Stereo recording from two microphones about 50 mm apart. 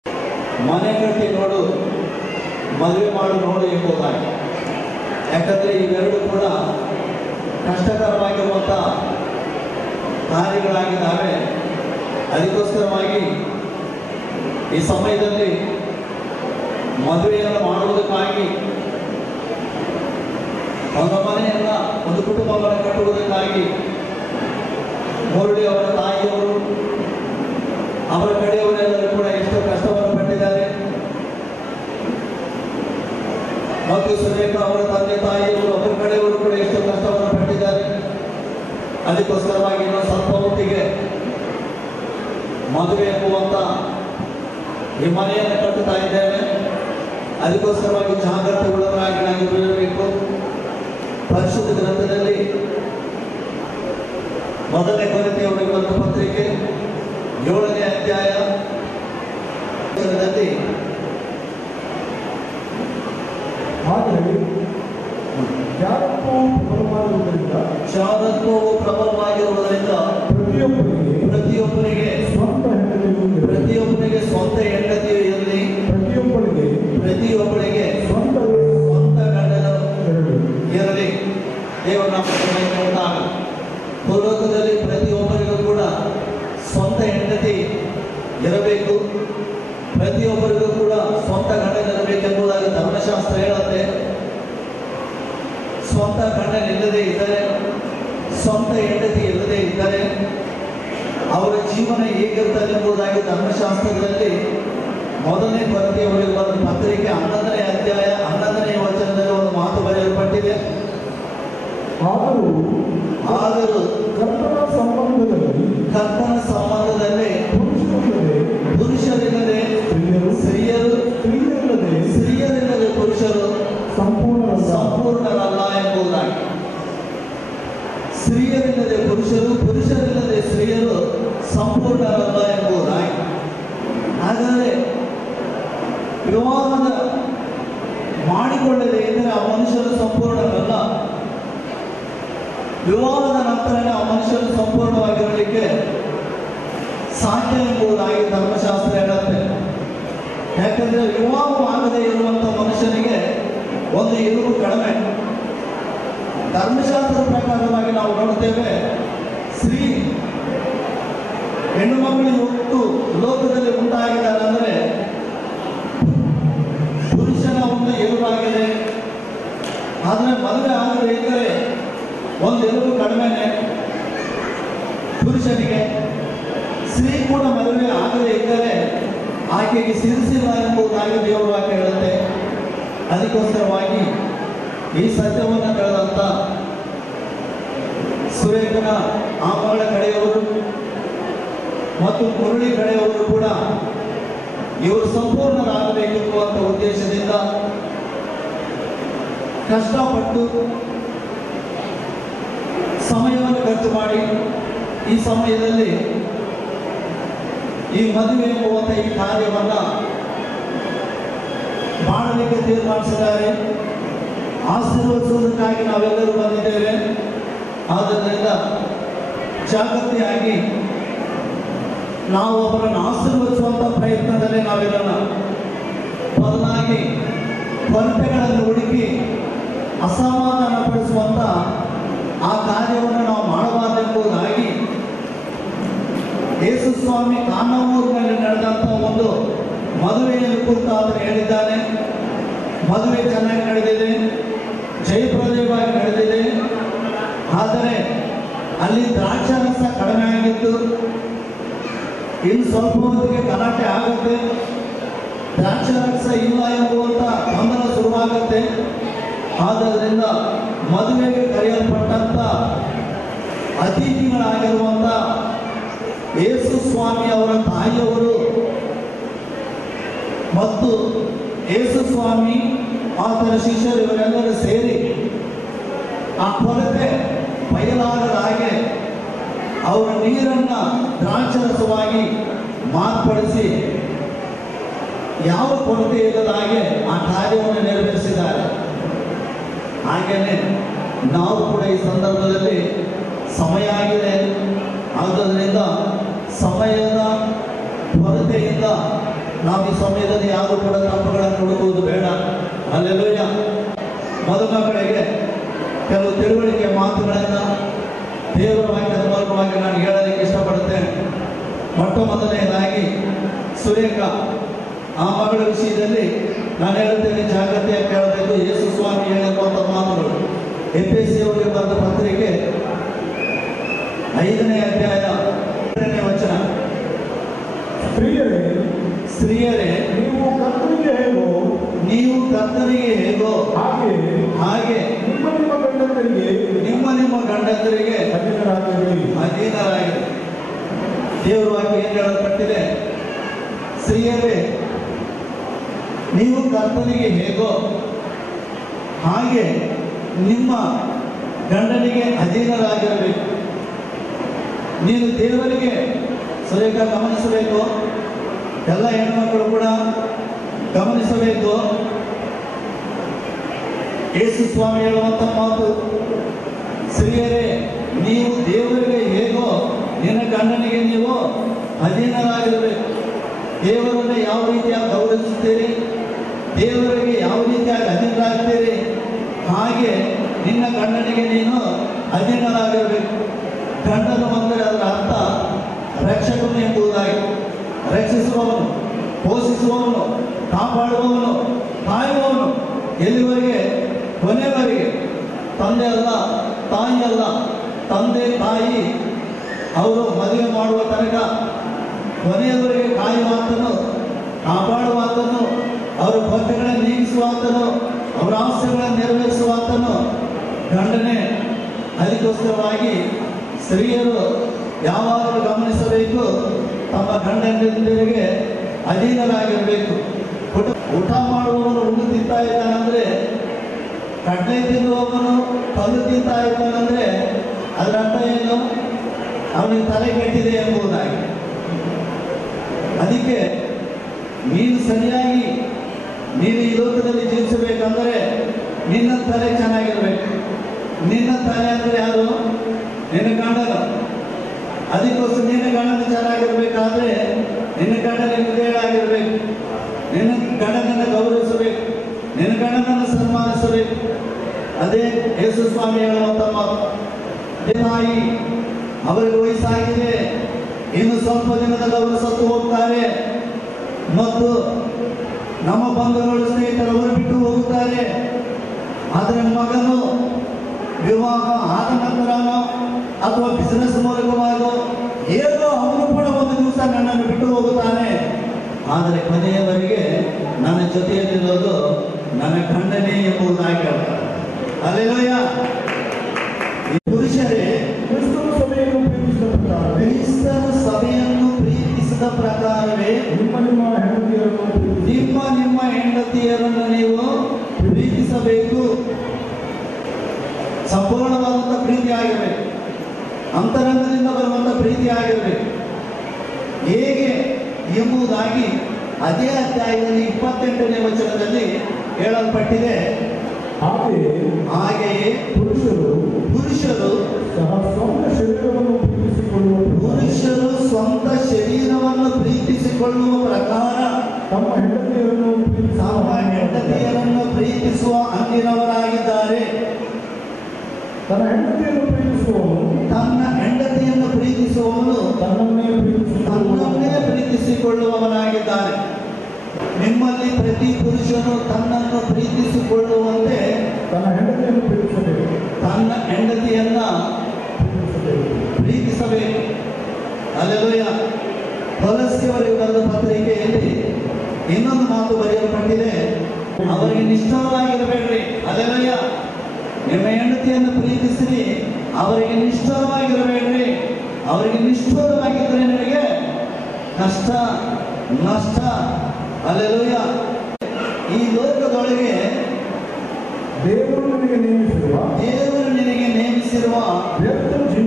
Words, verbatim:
ಮನೆ ಕಟ್ಟಿ ನೋಡು, ಮದುವೆ ಮಾಡು ನೋಡು ಎಂಬುದಾಗಿ. ಯಾಕಂದರೆ ಇವೆರಡು ಕೂಡ ಕಷ್ಟಕರವಾಗಿರುವಂಥ ಕಾರ್ಯಗಳಾಗಿದ್ದಾವೆ. ಅದಕ್ಕೋಸ್ಕರವಾಗಿ ಈ ಸಮಯದಲ್ಲಿ ಮದುವೆಯನ್ನು ಮಾಡುವುದಕ್ಕಾಗಿ, ಅವರ ಮನೆಯನ್ನ ಒಂದು ಕುಟುಂಬವನ್ನು ಕಟ್ಟುವುದಕ್ಕಾಗಿ ಮುರಳಿ ಅವರ ತಾಯಿಯವರು, ಅವರ ಕಡೆಯವರೆಲ್ಲರೂ ಕೂಡ ಎಷ್ಟೋ ಕಷ್ಟವನ್ನು ಪಟ್ಟಿದ್ದಾರೆ. ಮತ್ತು ಸುರೇಖ ಅವರ ತಂದೆ ತಾಯಿಯವರು, ಅವರ ಕಡೆಯವರು ಕೂಡ ಎಷ್ಟೋ ಕಷ್ಟವನ್ನು ಪಟ್ಟಿದ್ದಾರೆ. ಅದಕ್ಕೋಸ್ಕರವಾಗಿ ಇನ್ನೂ ಸ್ವಲ್ಪ ಹೊತ್ತಿಗೆ ಮದುವೆ ಎಂಬುವಂತ ಈ ಮನೆಯನ್ನು ಕಟ್ಟುತ್ತಾ ಇದ್ದೇವೆ. ಅದಕ್ಕೋಸ್ಕರವಾಗಿ ಜಾಗೃತಿಗೊಳ್ಳಲಾಗಿ ನಾವು ಬೀಳಬೇಕು. ಪರಿಶುದ್ಧ ಗ್ರಂಥದಲ್ಲಿ ಮೊದಲನೇ ಕೊರಿಂಥಿಯರಿಗೆ ಬರೆದ ಪತ್ರಿಕೆ ಏಳನೇ ಅಧ್ಯಾಯದಲ್ಲಿ ಆದರೆ ಜಾರತ್ವವು ಪ್ರಬಲವಾಗಿರುವುದರಿಂದ ಜಾರತ್ವವು ಪ್ರಬಲವಾಗಿರುವುದರಿಂದ ಪ್ರತಿಯೊಬ್ಬರಿಗೆ ಪ್ರತಿಯೊಬ್ಬರಿಗೆ ಸ್ವಂತ ಹೆಂಡತಿಯು ಪ್ರತಿಯೊಬ್ಬರಿಗೆ ಸ್ವಂತ ಹೆಂಡತಿಯು ಇರಲಿ, ಪ್ರತಿಯೊಬ್ಬರಿಗೆ ಪ್ರತಿಯೊಬ್ಬರಿಗೆ ಸ್ವಂತ ಸ್ವಂತ ಗಂಡನು ಇರಲಿ. ದೇವರ ನಾಮಕ್ಕೆ ಉಂಟಾಗಲಿ. ಭೂಲೋಕದಲ್ಲಿ ಪ್ರತಿಯೊಬ್ಬರಿಗೂ ಕೂಡ ಸ್ವಂತ ಹೆಂಡತಿ ಇರಬೇಕು, ಪ್ರತಿಯೊಬ್ಬರಿಗೂ ಕೂಡ ಸ್ವಂತ ಗಂಡನಿರಬೇಕೆಂಬುದಾಗಿ ಧರ್ಮಶಾಸ್ತ್ರ ಹೇಳುತ್ತೆ. ಸ್ವಂತ ಗಂಡನಿಲ್ಲದೆ ಇದ್ದರೆ, ಸ್ವಂತ ಹೆಂಡತಿ ಇಲ್ಲದೆ ಇದ್ದರೆ ಅವರ ಜೀವನ ಹೇಗಿರ್ತದೆ ಎಂಬುದಾಗಿ ಧರ್ಮಶಾಸ್ತ್ರದಲ್ಲಿ ಮೊದಲನೇ ಕೊರಿಂಥಿಯರಿಗೆ ಬರೆದ ಪತ್ರಿಕೆ ಹನ್ನೊಂದನೇ ಅಧ್ಯಾಯ ಹನ್ನೊಂದನೇ ವಚನದಲ್ಲಿ ಒಂದು ಮಾತು ಬರೆಯಲ್ಪಟ್ಟಿದೆ. ಆದರೂ ಆದರೂ ಕರ್ತನ ಸಂಬಂಧದಲ್ಲಿ ಕರ್ತನ ಸಂಬಂಧದಲ್ಲಿ ಪುರುಷರಿಲ್ಲದೆ ಸ್ತ್ರೀಯರು ಸ್ತ್ರೀಯರಿಲ್ಲದೆ ಸ್ತ್ರೀಯರಿಲ್ಲದೆ ಪುರುಷರು ಸಂಪೂರ್ಣ ಸಂಪೂರ್ಣರಲ್ಲ ಎಂಬುದಾಗಿ. ಸ್ತ್ರೀಯರಿಲ್ಲದೆ ಪುರುಷರು, ಪುರುಷರಿಲ್ಲದೆ ಸ್ತ್ರೀಯರು ಸಂಪೂರ್ಣರಲ್ಲ ಎಂಬುದಾಗಿ. ಹಾಗಾದರೆ ವಿವಾಹದ ಮಾಡಿಕೊಳ್ಳದೆ ಇದ್ದರೆ ಆ ಮನುಷ್ಯರು ಸಂಪೂರ್ಣರಲ್ಲ. ವಿವಾಹದ ನಂತರನೇ ಆ ಮನುಷ್ಯರು ಸಂಪೂರ್ಣವಾಗಿರಲಿಕ್ಕೆ ಸಾಧ್ಯ ಎಂಬುದಾಗಿ ಧರ್ಮಶಾಸ್ತ್ರ ಹೇಳುತ್ತೆ. ಯಾಕಂದರೆ ವಿವಾಹವಾಗದೇ ಇರುವಂಥ ಮನುಷ್ಯನಿಗೆ ಒಂದು ಎಲುಬು ಕಡಿಮೆ. ಧರ್ಮಶಾಸ್ತ್ರ ಪ್ರಕಾರವಾಗಿ ನಾವು ನೋಡುತ್ತೇವೆ, ಸ್ತ್ರೀ ಹೆಣ್ಣು ಮಕ್ಕಳಿಗೆ ಹುಟ್ಟು ಲೋಕದಲ್ಲಿ ಉಂಟಾಗಿದ್ದಾರೆ ಅಂದರೆ ಪುರುಷನ ಒಂದು ಎಲುಬಾಗಿದೆ. ಆದರೆ ಮದುವೆ ಆಗದೇ ಇದ್ದರೆ ಒಂದು ಎಲುಬು ಕಡಿಮೆನೆ ಪುರುಷನಿಗೆ. ಸ್ತ್ರೀ ಕೂಡ ಮದುವೆ ಆಗದೇ ಇದ್ದರೆ ಆಕೆಗೆ ಸಿರಿಸಿಲ್ಲ ಎಂಬುದಾಗಿ ದೇವರ ವಾಕ್ಯ ಹೇಳುತ್ತೆ. ಅದಕ್ಕೋಸ್ಕರವಾಗಿ ಈ ಸತ್ಯವನ್ನು ಕಳೆದಂತ ಸುರೇಖನ ಆಮಗಳ ಕಡೆಯವರು ಮತ್ತು ಮುರಳಿ ಕಡೆಯವರು ಕೂಡ ಇವರು ಸಂಪೂರ್ಣರಾಗಬೇಕೆಂಬುವಂಥ ಉದ್ದೇಶದಿಂದ ಕಷ್ಟಪಟ್ಟು ಸಮಯವನ್ನು ಖರ್ಚು ಮಾಡಿ ಈ ಸಮಯದಲ್ಲಿ ಈ ಮದುವೆ ಎಂಬುವಂಥ ಈ ಕಾರ್ಯವನ್ನು ಮಾಡಲಿಕ್ಕೆ ತೀರ್ಮಾನಿಸಿದ್ದಾರೆ. ಆಶೀರ್ವದಿಸುವುದಕ್ಕಾಗಿ ನಾವೆಲ್ಲರೂ ಬಂದಿದ್ದೇವೆ. ಆದ್ದರಿಂದ ಜಾಗೃತಿಯಾಗಿ ನಾವು ಅವರನ್ನು ಆಶೀರ್ವದಿಸುವಂಥ ಪ್ರಯತ್ನದಲ್ಲಿ ನಾವೆಲ್ಲನ ಬದಲಾಗಿ ಕೊರತೆಗಳನ್ನು ಹುಡುಕಿ ಅಸಮಾಧಾನ ಪಡಿಸುವಂಥ ಆ ಕಾರ್ಯವನ್ನು ನಾವು ಮಾಡಬಾರದೆಂಬುದಾಗಿ ಯೇಸು ಸ್ವಾಮಿ ಕಾನಾವೂರಿನಲ್ಲಿ ನಡೆದಂಥ ಒಂದು ಮದುವೆಯನ್ನು ಕುರಿತು ಅವರು ಹೇಳಿದ್ದಾನೆ. ಮದುವೆ ಚೆನ್ನಾಗಿ ನಡೆದಿದೆ, ಜಯಪ್ರದವಾಗಿ ನಡೆದಿದೆ. ಆದರೆ ಅಲ್ಲಿ ದ್ರಾಕ್ಷಾರಸ ಕಡಿಮೆ ಆಗಿತ್ತು. ಇನ್ನು ಸ್ವಲ್ಪ ಹೊತ್ತಿಗೆ ಗಲಾಟೆ ಆಗುತ್ತೆ, ದ್ರಾಕ್ಷಾರಸ ಇಲ್ಲ ಎಂಬುವಂಥ ಗೊಂದಲ ಶುರುವಾಗುತ್ತೆ. ಆದ್ದರಿಂದ ಮದುವೆಗೆ ಕರೆಯಲ್ಪಟ್ಟಂಥ ಅತಿಥಿಗಳಾಗಿರುವಂಥ ಯೇಸು ಸ್ವಾಮಿ ಅವರ ತಾಯಿಯವರು ಮತ್ತು ಯೇಸು ಸ್ವಾಮಿ ಆತನ ಶಿಷ್ಯರು ಇವರೆಲ್ಲರೂ ಸೇರಿ ಆ ಕೊರತೆ ಬಯಲಾಗದ ಹಾಗೆ ಅವರ ನೀರನ್ನು ದ್ರಾಕ್ಷರಸವಾಗಿ ಮಾರ್ಪಡಿಸಿ ಯಾವ ಕೊರತೆ ಇಲ್ಲದ ಹಾಗೆ ಆ ಕಾರ್ಯವನ್ನು ನೆರವೇರಿಸಿದ್ದಾರೆ. ಹಾಗೆಯೇ ನಾವು ಕೂಡ ಈ ಸಂದರ್ಭದಲ್ಲಿ ಸಮಯ ಆಗಿದೆ. ಆದ್ದರಿಂದ ಸಮಯದ ಕೊರತೆಯಿಂದ ನಾವು ಈ ಸಮಯದಲ್ಲಿ ಯಾರು ಕೂಡ ತಪ್ಪುಗಳನ್ನು ಹುಡುಕುವುದು ಬೇಡ. ಹಲ್ಲೆಲೂಯಾ. ಮದುಮಕ್ಕಳಿಗೆ ಕೆಲವು ತಿಳುವಳಿಕೆ ಮಾತುಗಳನ್ನು ದೇವರ ವಾಕ್ಯದ ಮೂಲಕವಾಗಿ ನಾನು ಹೇಳಲಿಕ್ಕೆ ಇಷ್ಟಪಡುತ್ತೇನೆ. ಮೊಟ್ಟ ಮೊದಲನೇದಾಗಿ ಸುರೇಖ ಆ ಮಗಳ ವಿಷಯದಲ್ಲಿ ನಾನು ಹೇಳುತ್ತೇನೆ, ಜಾಗ್ರತೆಯಾಗಿ ಕೇಳಬೇಕು. ಯೇಸು ಸ್ವಾಮಿ ಹೇಳಿರುವಂಥ ಮಾತುಗಳು ಎಫೆಸಿಯವರಿಗೆ ಬರೆದ ಪತ್ರಿಕೆ ಐದನೇ ಅಧ್ಯಾಯ ಎರಡನೇ ವಚನ, ಸ್ತ್ರೀಯರೇ ಸ್ತ್ರೀಯರೇ ನೀವು ಕರ್ತನಿಗೆ ಹೇಗೋ ನೀವು ಕರ್ತನಿಗೆ ಹೇಗೋ ಹಾಗೆ ಹಾಗೆ ನಿಮ್ಮ ನಿಮ್ಮ ಗಂಡಂದರಿಗೆ ನಿಮ್ಮ ನಿಮ್ಮ ಗಂಡಂದರಿಗೆ ಅಧೀನರಾಗಿರಿ ಅಧೀನರಾಗಿರಿ. ದೇವರ ವಾಕ್ಯ ಏನು ಹೇಳಲ್ಪಟ್ಟಿದೆ? ಸ್ತ್ರೀಯರೇ ನೀವು ಕರ್ತನಿಗೆ ಹೇಗೋ ಹಾಗೆ ನಿಮ್ಮ ಗಂಡನಿಗೆ ಅಧೀನರಾಗಿರಬೇಕು. ನೀನು ದೇವರಿಗೆ ಸುರೇಖ ಗಮನಿಸಬೇಕು. ಎಲ್ಲ ಹೆಣ್ಮಕ್ಕಳು ಕೂಡ ಗಮನಿಸಬೇಕು. ಯೇಸು ಸ್ವಾಮಿ ಹೇಳುವಂಥ ಮಾತು, ಸ್ತ್ರೀಯರೇ ನೀವು ದೇವರಿಗೆ ಹೇಗೋ ನಿನ್ನ ಗಂಡನಿಗೆ ನೀವು ಅಧೀನರಾಗಿರಬೇಕು. ದೇವರನ್ನು ಯಾವ ರೀತಿಯಾಗಿ ಗೌರವಿಸುತ್ತೀರಿ, ದೇವರಿಗೆ ಯಾವ ರೀತಿಯಾಗಿ ಅಧೀನರಾಗ್ತೀರಿ, ಹಾಗೆ ನಿನ್ನ ಗಂಡನಿಗೆ ನೀನು ಅಧೀನರಾಗಿರಬೇಕು. ಗಂಡನು ಅಂದರೆ ಅದರ ಅರ್ಥ ರಕ್ಷಕನು ಎಂಬುದಾಗಿ. ರಕ್ಷಿಸುವವನು, ಪೋಷಿಸುವವನು, ಕಾಪಾಡುವವನು, ಕಾಯುವವನು. ಎಲ್ಲಿವರೆಗೆ? ಕೊನೆಯವರೆಗೆ. ತಂದೆ ಅಲ್ಲ, ತಾಯಿ ಅಲ್ಲ. ತಂದೆ ತಾಯಿ ಅವರು ಮದುವೆ ಮಾಡುವ ತನಕ ಕೊನೆಯವರೆಗೆ ಕಾಯುವಾತನು, ಕಾಪಾಡುವಾತನು, ಅವರ ಬಟ್ಟೆಗಳನ್ನು ನೀಗಿಸುವಾತನು, ಅವರ ಆಸೆಗಳನ್ನು ನೆರವೇರಿಸುವಾತನು ಗಂಡನೇ. ಅದಕ್ಕೋಸ್ಕರವಾಗಿ ಸ್ತ್ರೀಯರು ಯಾವಾಗಲೂ ಗಮನಿಸಬೇಕು, ತಮ್ಮ ಗಂಡಂದಿರಿಗೆ ಅಧೀನರಾಗಿರಬೇಕು. ಊಟ ಊಟ ಮಾಡುವವನು ಹುಣ್ಣು ತಿಂತಾ ಇದ್ದಾನಂದರೆ, ಕಡ್ಲೆ ತಿನ್ನುವವನು ಕಲ್ಲು ತಿಂತಾ ಇದ್ದಾನಂದರೆ ಅದರ ಅರ್ಥ ಏನು? ಅವನಿಗೆ ತಲೆ ಕೆಟ್ಟಿದೆ ಎಂಬುದಾಗಿ. ಅದಕ್ಕೆ ನೀನು ಸರಿಯಾಗಿ ನೀನು ಈ ಲೋಕದಲ್ಲಿ ಜೀವಿಸಬೇಕಂದರೆ ನಿನ್ನ ತಲೆ ಚೆನ್ನಾಗಿರ್ಬೇಕು. ನಿನ್ನ ತಲೆ ಅಂದರೆ ಯಾರು? ನಿನ್ನ ಗಂಡನ. ಅದಕ್ಕೋಸ್ಕರ ನಿನ್ನ ಗಂಡನ ಚೆನ್ನಾಗಿರ್ಬೇಕಾದ್ರೆ ನಿನ್ನ ಗಂಡನ ಹೃದಯವಾಗಿರ್ಬೇಕು. ನಿನ್ನ ಗಂಡನನ್ನು ಗೌರವಿಸಬೇಕು, ನಿನ್ನ ಗಂಡನನ್ನು ಸನ್ಮಾನಿಸಬೇಕು. ಅದೇ ಯೇಸು ಸ್ವಾಮಿ ಹೇಳುವಂಥ ಮಾತು. ತಾಯಿ ಅವರಿಗೆ ವಯಸ್ಸಾಗಿದೆ, ಇನ್ನು ಸ್ವಲ್ಪ ದಿನದಲ್ಲಿ ಅವರು ಸತ್ತು ಹೋಗ್ತಾರೆ ಮತ್ತು ನಮ್ಮ ಬಂಧುಗಳು ಸ್ನೇಹಿತರು ಅವರು ಬಿಟ್ಟು ಹೋಗುತ್ತಾರೆ. ಆದರೆ ಮಗನು ವಿವಾಹ ಆದ ನಂತರನೋ ಅಥವಾ ಬಿಸಿನೆಸ್ ಮೂಲಕವಾಗೋ ಏನೋ ಅವನು ಕೂಡ ಒಂದು ದಿವಸ ನನ್ನನ್ನು ಬಿಟ್ಟು ಹೋಗುತ್ತಾನೆ. ಆದರೆ ಕೊನೆಯವರೆಗೆ ನನ್ನ ಜೊತೆಯಲ್ಲಿರೋದು ನನ್ನ ಗಂಡನೇ ಎಂಬುದಾಗಿ ಹೇಳ್ತಾರೆ. ಹಲ್ಲೆಲೂಯಾ. ಪುರುಷರೇ ಕ್ರಿಸ್ತನ ಸಭೆಯನ್ನು ಪ್ರೀತಿಸಿದ ಪ್ರಕಾರ ಕ್ರಿಸ್ತನ ಸಭೆಯನ್ನು ಪ್ರೀತಿಸಿದ ಪ್ರಕಾರವೇ ನಿಮ್ಮ ನಿಮ್ಮ ಹೆಂಡತಿಯರನ್ನು ನಿಮ್ಮ ನಿಮ್ಮ ಹೆಂಡತಿಯರನ್ನು ನೀವು ಪ್ರೀತಿಸಬೇಕು. ಸಂಪೂರ್ಣವಾದಂಥ ಪ್ರೀತಿ ಆಗಿರಬೇಕು, ಅಂತರಂಗದಿಂದ ಬರುವಂಥ ಪ್ರೀತಿ ಆಗಿರಬೇಕು. ಹೇಗೆ ಎಂಬುದಾಗಿ ಅದೇ ಅಧ್ಯಾಯದಲ್ಲಿ ಇಪ್ಪತ್ತೆಂಟನೇ ವಚನದಲ್ಲಿ ಹೇಳಲ್ಪಟ್ಟಿದೆ. ಹಾಗೆಯೇ ಹಾಗೆಯೇ ಪುರುಷರು ಪುರುಷರು ಸಹ ಸ್ವಂತ ಶರೀರವನ್ನು ಪ್ರೀತಿಸಿಕೊಳ್ಳುವ ಪುರುಷರು ಸ್ವಂತ ಶರೀರವನ್ನು ಪ್ರೀತಿಸಿಕೊಳ್ಳುವ ಪ್ರಕಾರ ತಮ್ಮ ಹೆಂಡತಿಯರನ್ನು ತಮ್ಮ ಹೆಂಡತಿಯರನ್ನು ಪ್ರೀತಿಸುವ ಅಂದಿನವರಾಗಿದ್ದಾರೆ. ತನ್ನ ಹೆಂಡತಿಯನ್ನು ಪ್ರೀತಿಸುವವನು ತನ್ನ ಹೆಂಡತಿಯನ್ನು ಪ್ರೀತಿಸುವವನು ತನ್ನನ್ನೇ ತನ್ನನ್ನೇ ಪ್ರೀತಿಸಿಕೊಳ್ಳುವವನಾಗಿದ್ದಾನೆ. ನಿಮ್ಮಲ್ಲಿ ಪ್ರತಿ ಪುರುಷನು ತನ್ನನ್ನು ಪ್ರೀತಿಸಿಕೊಳ್ಳುವಂತೆ ತನ್ನ ಹೆಂಡತಿಯನ್ನು ಪ್ರೀತಿಸಬೇಕು, ತನ್ನ ಹೆಂಡತಿಯನ್ನ ಪ್ರೀತಿಸಬೇಕು. ಹಲ್ಲೆಲೂಯಾ. ಕೊಲೊಸ್ಸೆಯವರಿಗೆ ಬರೆದ ಪತ್ರಿಕೆಯಲ್ಲಿ ಇನ್ನೊಂದು ಮಾತು ಬರೆಯಲ್ಪಟ್ಟಿದೆ, ಅವರಿಗೆ ನಿಷ್ಠರಾಗಿರಬೇಡ್ರಿ. ಹಲ್ಲೆಲೂಯಾ. ನಿಮ್ಮ ಹೆಂಡತಿಯನ್ನು ಪ್ರೀತಿಸಿರಿ, ಅವರಿಗೆ ನಿಷ್ಠರಾಗಿರಬೇಡ್ರಿ. ಅವರಿಗೆ ನಿಷ್ಠೂರವಾಗಿದ್ದರೆ ನಿಮಗೆ ಕಷ್ಟ ನಷ್ಟ. ಹಲ್ಲೆಲೂಯಾ. ಈ ಲೋಕದೊಳಗೆ ದೇವರು ನಿನಗೆ ನೇಮಿಸಿರುವ ದೇವರು ನಿನಗೆ ನೇಮಿಸಿರುವ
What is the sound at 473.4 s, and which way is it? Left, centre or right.
A man's voice, centre.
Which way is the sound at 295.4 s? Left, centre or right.
Centre.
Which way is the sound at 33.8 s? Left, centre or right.
Centre.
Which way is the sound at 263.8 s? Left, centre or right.
Centre.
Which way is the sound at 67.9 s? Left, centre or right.
Centre.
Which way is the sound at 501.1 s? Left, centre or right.
Centre.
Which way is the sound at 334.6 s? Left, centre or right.
Centre.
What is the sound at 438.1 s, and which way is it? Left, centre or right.
Speech, centre.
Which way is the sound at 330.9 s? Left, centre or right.
Centre.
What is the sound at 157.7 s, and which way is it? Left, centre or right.
A man's voice, centre.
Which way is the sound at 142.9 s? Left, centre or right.
Centre.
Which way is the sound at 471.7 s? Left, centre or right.
Centre.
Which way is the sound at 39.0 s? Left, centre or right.
Centre.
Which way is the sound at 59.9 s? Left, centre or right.
Centre.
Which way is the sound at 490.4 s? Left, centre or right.
Centre.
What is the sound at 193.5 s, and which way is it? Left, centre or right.
A man's voice, left.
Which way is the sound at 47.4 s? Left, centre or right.
Centre.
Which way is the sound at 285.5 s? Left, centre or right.
Centre.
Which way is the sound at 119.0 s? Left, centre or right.
Centre.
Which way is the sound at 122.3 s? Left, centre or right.
Centre.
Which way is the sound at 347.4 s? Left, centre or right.
Centre.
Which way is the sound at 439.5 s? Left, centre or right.
Centre.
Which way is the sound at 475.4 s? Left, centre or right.
Centre.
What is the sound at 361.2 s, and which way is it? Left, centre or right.
A man's voice, centre.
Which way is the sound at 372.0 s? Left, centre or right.
Centre.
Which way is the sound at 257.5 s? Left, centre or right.
Centre.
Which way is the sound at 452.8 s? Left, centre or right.
Centre.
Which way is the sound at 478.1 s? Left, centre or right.
Centre.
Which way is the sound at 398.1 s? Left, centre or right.
Centre.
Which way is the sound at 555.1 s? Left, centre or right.
Centre.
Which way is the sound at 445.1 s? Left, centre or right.
Centre.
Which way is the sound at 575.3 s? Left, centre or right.
Left.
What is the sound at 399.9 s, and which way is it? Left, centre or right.
A man's voice, centre.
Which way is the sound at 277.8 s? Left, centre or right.
Centre.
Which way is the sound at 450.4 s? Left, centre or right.
Centre.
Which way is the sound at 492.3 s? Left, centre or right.
Centre.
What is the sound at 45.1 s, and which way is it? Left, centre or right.
A man's voice, centre.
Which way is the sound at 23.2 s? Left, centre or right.
Centre.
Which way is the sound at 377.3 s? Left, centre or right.
Centre.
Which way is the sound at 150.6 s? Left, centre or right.
Centre.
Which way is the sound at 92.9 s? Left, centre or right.
Centre.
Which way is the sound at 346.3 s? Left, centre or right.
Centre.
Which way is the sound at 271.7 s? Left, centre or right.
Centre.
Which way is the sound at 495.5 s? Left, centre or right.
Centre.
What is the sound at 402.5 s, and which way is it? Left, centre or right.
A man's voice, centre.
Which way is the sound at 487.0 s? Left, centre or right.
Centre.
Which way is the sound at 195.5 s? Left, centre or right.
Centre.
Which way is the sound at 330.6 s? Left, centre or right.
Left.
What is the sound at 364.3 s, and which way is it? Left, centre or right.
A man's voice, centre.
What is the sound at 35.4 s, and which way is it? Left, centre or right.
A man's voice, centre.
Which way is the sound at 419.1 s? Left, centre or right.
Centre.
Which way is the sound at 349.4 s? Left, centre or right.
Centre.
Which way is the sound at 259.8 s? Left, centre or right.
Centre.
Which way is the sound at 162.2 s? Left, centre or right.
Centre.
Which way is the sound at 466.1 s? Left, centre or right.
Centre.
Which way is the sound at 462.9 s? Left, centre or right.
Centre.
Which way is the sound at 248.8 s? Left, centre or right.
Centre.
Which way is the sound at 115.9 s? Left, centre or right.
Centre.